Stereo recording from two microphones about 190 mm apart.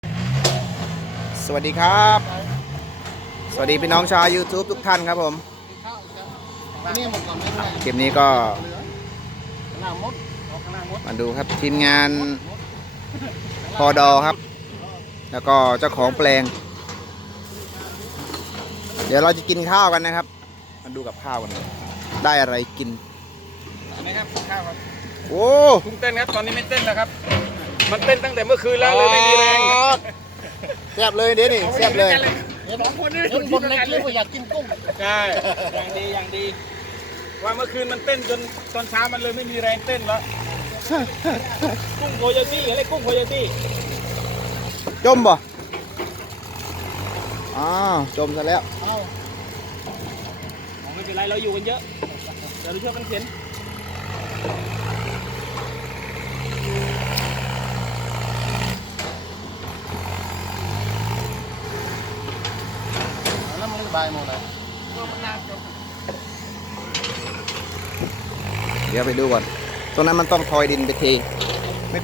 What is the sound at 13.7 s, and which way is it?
Speech, 5° left (ahead or behind).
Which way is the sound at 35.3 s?
25° right (ahead or behind).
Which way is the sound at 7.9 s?
10° left (ahead or behind).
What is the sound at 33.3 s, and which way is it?
Speech, 25° right (ahead or behind).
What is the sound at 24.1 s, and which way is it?
Vehicle, 25° right (ahead or behind).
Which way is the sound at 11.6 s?
5° left (ahead or behind).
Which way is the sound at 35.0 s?
Centre (ahead or behind).